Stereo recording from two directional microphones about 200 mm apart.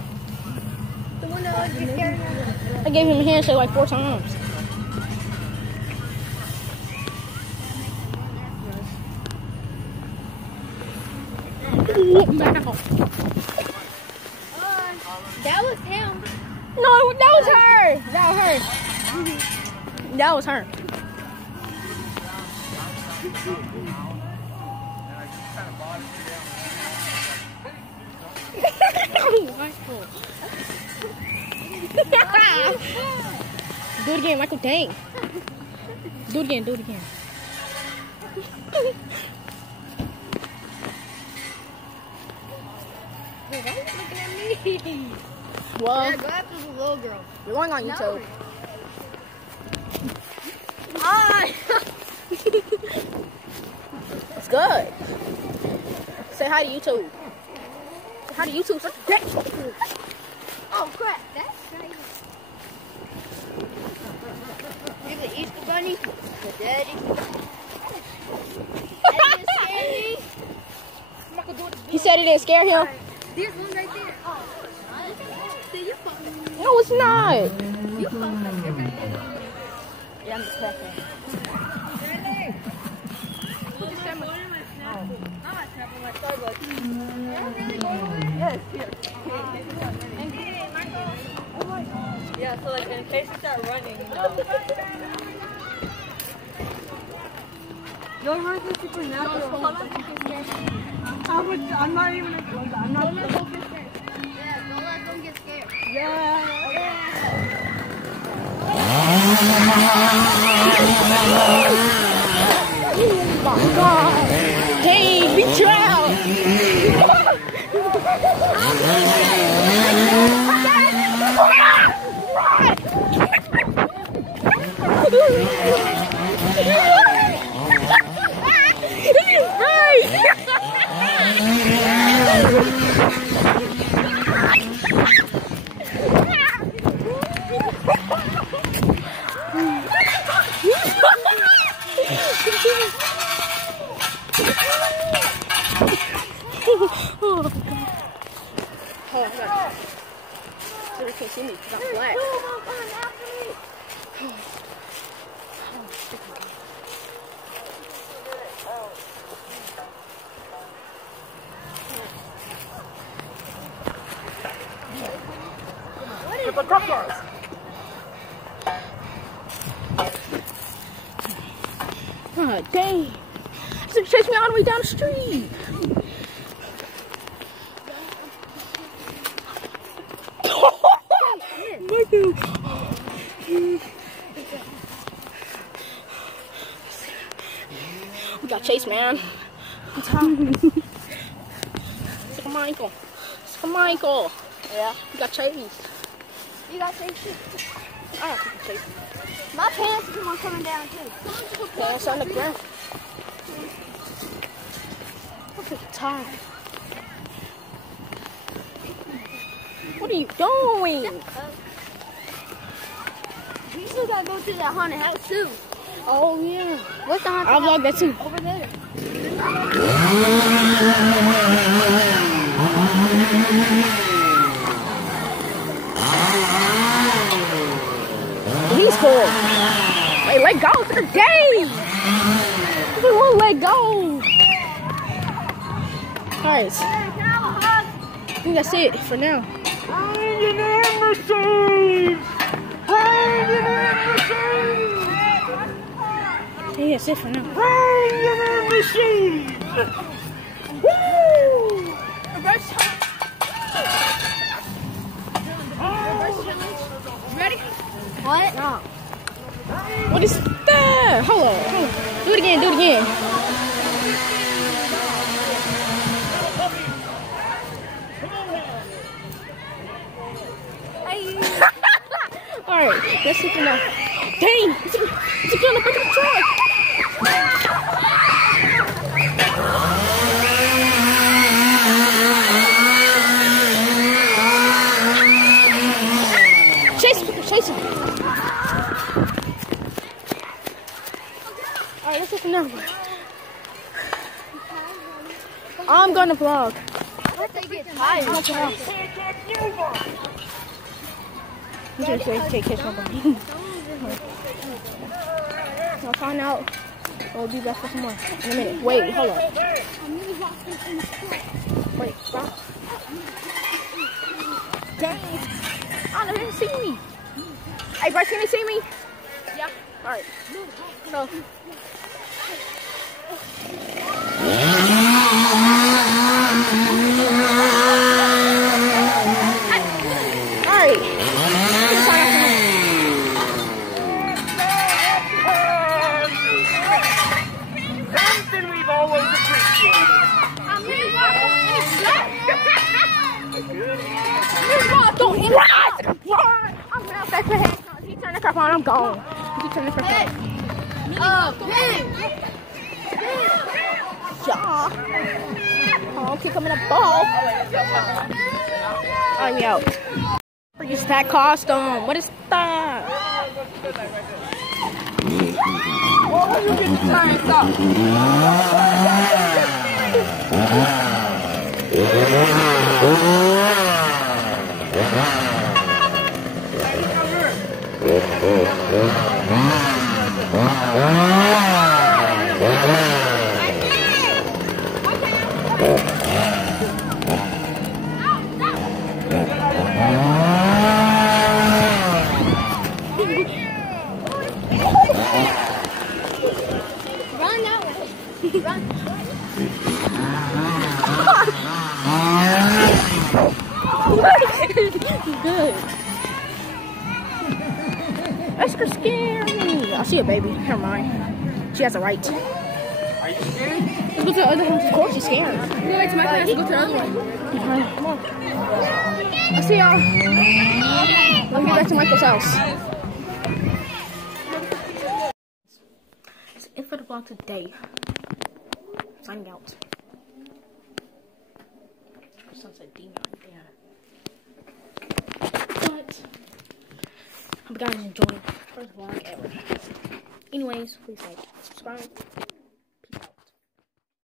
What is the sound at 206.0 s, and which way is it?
Speech, 5° left (ahead or behind).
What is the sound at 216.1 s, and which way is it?
Speech, 40° right (ahead or behind).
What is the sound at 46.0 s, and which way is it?
Speech, 40° right (ahead or behind).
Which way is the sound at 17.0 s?
30° right (ahead or behind).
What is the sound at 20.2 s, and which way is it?
Speech, 10° left (ahead or behind).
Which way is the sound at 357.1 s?
50° right (ahead or behind).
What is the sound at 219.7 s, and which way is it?
Chainsaw, 20° right (ahead or behind).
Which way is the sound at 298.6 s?
25° left (ahead or behind).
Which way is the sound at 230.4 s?
5° left (ahead or behind).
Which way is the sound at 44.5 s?
35° left (ahead or behind).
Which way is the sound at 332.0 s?
25° right (ahead or behind).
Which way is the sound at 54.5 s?
15° right (ahead or behind).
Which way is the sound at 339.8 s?
45° right (ahead or behind).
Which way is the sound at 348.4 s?
10° left (ahead or behind).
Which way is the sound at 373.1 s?
20° left (ahead or behind).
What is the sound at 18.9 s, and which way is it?
Music, 40° left (ahead or behind).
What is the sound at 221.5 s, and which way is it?
Vehicle, 30° right (ahead or behind).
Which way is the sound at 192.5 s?
30° right (ahead or behind).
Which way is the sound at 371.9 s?
30° right (ahead or behind).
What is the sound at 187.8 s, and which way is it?
Speech, 35° right (ahead or behind).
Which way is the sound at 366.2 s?
10° left (ahead or behind).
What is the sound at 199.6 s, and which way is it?
Speech, 25° right (ahead or behind).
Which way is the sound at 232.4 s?
20° right (ahead or behind).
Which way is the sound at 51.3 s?
50° right (ahead or behind).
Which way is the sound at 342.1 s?
50° right (ahead or behind).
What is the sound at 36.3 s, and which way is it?
Speech, 30° right (ahead or behind).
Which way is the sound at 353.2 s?
50° right (ahead or behind).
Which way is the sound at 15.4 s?
35° left (ahead or behind).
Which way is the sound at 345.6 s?
25° right (ahead or behind).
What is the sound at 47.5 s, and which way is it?
Speech, 15° right (ahead or behind).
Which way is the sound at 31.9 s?
35° right (ahead or behind).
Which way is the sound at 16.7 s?
15° right (ahead or behind).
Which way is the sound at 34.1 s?
40° right (ahead or behind).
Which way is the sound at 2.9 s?
25° right (ahead or behind).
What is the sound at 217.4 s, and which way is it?
Speech, 35° right (ahead or behind).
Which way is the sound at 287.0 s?
30° right (ahead or behind).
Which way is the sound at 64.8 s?
35° right (ahead or behind).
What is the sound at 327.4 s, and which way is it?
Motorboat, centre (ahead or behind).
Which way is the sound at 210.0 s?
10° right (ahead or behind).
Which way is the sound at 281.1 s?
40° right (ahead or behind).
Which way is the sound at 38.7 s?
25° right (ahead or behind).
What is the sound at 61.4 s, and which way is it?
Speech, 40° left (ahead or behind).